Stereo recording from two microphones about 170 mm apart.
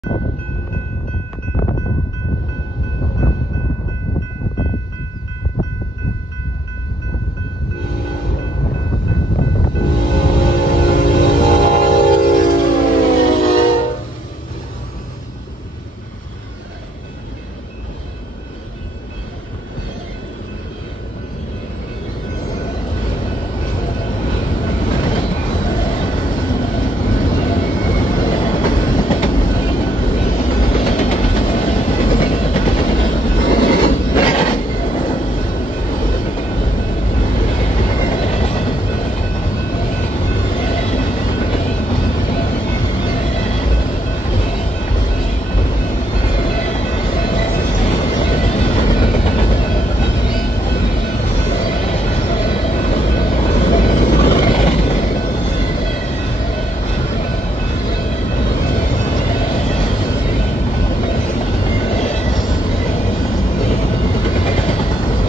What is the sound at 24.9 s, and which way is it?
Train, 30° left (ahead or behind).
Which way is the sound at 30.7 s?
40° left (ahead or behind).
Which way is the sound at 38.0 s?
30° left (ahead or behind).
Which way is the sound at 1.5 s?
40° left (ahead or behind).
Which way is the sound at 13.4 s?
30° left (ahead or behind).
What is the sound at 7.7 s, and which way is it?
Train, 25° left (ahead or behind).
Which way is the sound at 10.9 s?
55° left (ahead or behind).